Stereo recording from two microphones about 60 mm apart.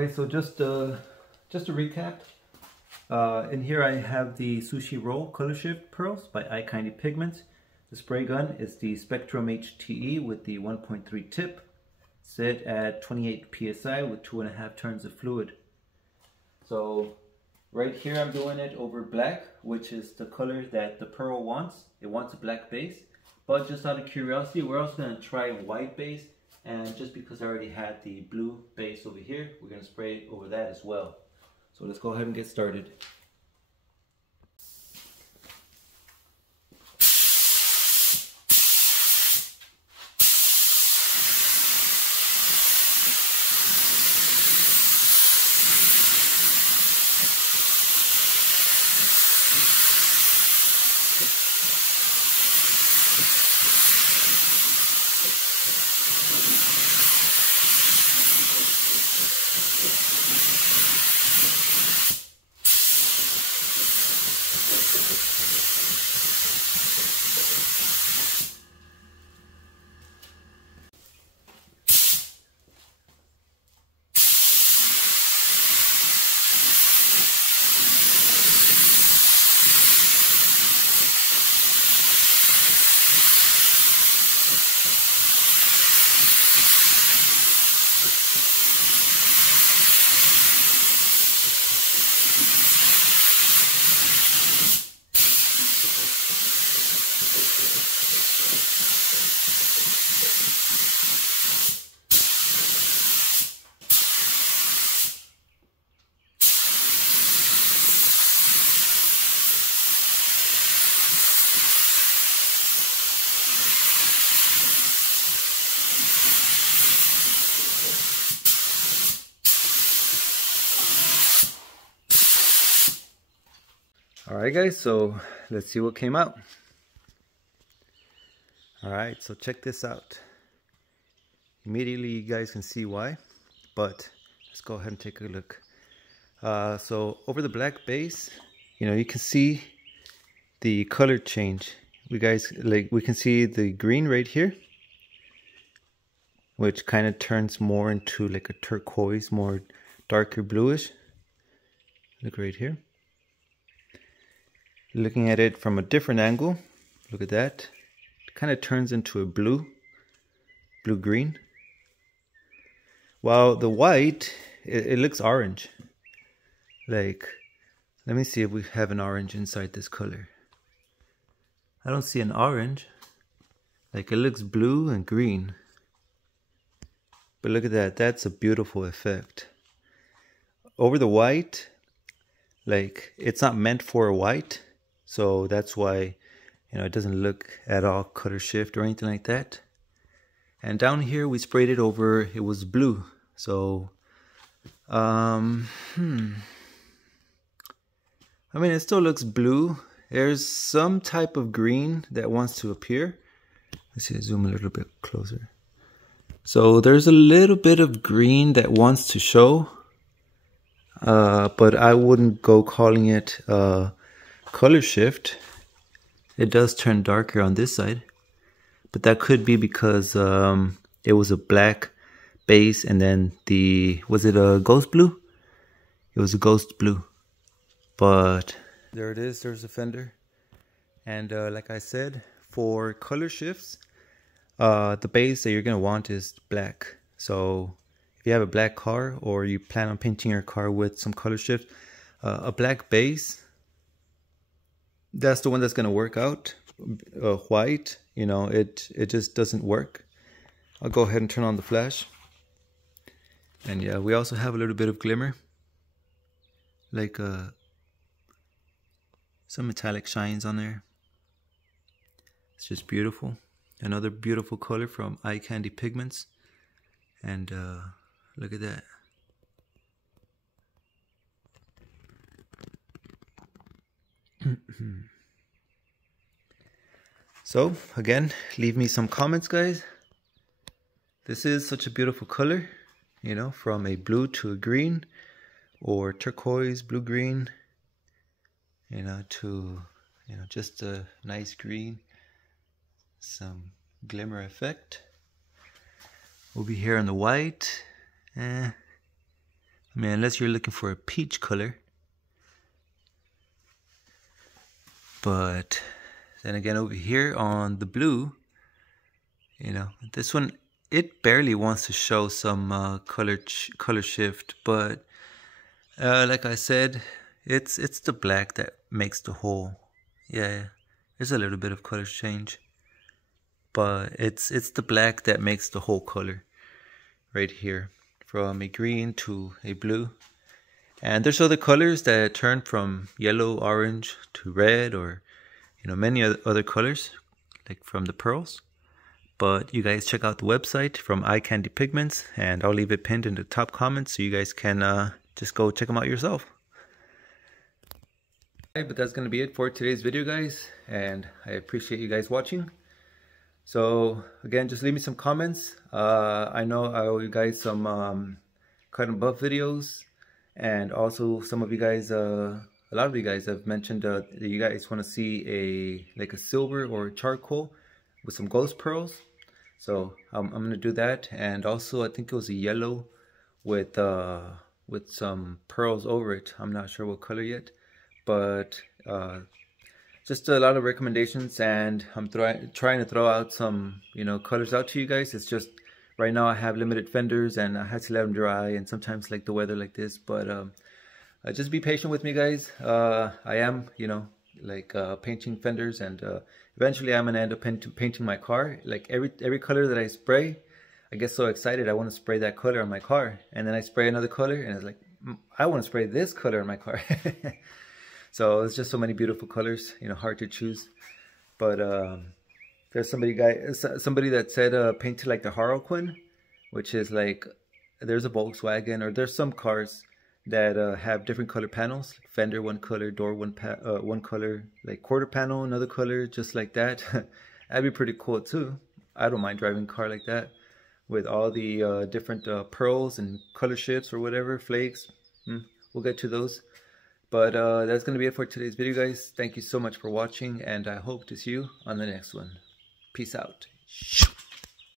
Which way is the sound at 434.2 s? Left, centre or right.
Left.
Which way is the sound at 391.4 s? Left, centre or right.
Left.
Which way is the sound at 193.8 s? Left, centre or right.
Centre.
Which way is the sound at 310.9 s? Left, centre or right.
Left.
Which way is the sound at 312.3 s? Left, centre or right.
Centre.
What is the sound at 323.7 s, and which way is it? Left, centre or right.
Speech, left.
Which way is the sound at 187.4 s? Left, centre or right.
Left.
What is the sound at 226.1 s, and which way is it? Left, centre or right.
Speech, centre.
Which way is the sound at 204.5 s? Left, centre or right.
Left.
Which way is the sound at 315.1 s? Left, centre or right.
Left.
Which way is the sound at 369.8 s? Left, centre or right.
Left.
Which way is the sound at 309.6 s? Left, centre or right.
Left.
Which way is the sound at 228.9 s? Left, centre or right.
Left.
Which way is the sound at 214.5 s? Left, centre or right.
Centre.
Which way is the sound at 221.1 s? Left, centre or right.
Centre.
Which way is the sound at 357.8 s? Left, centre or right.
Left.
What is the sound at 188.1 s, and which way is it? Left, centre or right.
Speech, centre.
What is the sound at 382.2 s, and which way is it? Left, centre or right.
Speech, centre.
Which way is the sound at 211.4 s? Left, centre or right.
Centre.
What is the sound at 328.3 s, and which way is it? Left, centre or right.
Speech, centre.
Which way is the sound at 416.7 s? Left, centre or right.
Left.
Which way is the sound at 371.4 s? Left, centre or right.
Centre.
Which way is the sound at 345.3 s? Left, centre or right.
Left.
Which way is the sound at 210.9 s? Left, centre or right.
Left.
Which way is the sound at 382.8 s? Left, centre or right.
Left.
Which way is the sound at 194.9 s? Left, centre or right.
Centre.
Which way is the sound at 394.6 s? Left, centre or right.
Centre.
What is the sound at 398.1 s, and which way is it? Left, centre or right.
Speech, left.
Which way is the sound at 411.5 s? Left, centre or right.
Left.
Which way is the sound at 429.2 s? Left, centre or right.
Left.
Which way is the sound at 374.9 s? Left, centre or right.
Left.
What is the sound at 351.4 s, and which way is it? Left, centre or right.
Speech, left.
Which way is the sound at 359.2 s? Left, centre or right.
Left.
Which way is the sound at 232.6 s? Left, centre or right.
Left.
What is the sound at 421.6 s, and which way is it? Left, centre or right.
Speech, centre.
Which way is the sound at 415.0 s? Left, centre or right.
Left.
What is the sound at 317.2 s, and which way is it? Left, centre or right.
Speech, left.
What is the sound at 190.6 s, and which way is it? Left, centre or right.
Speech, centre.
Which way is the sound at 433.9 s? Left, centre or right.
Left.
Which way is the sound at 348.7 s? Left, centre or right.
Left.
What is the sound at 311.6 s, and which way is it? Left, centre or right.
Speech, left.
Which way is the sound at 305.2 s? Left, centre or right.
Left.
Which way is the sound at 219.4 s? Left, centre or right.
Left.